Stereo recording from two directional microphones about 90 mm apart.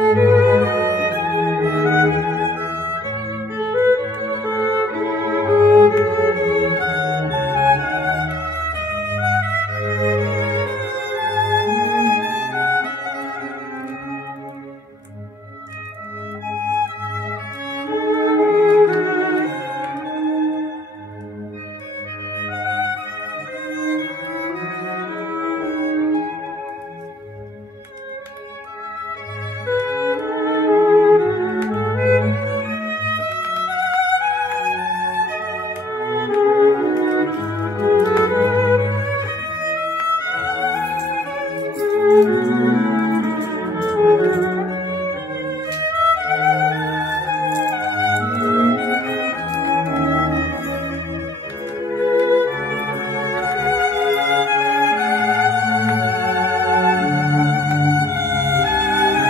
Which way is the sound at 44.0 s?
30° right (ahead or behind).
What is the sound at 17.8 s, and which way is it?
Music, 30° right (ahead or behind).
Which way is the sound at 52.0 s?
30° right (ahead or behind).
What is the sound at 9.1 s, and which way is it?
Violin, 25° right (ahead or behind).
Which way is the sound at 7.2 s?
30° right (ahead or behind).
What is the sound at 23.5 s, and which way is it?
Music, 25° right (ahead or behind).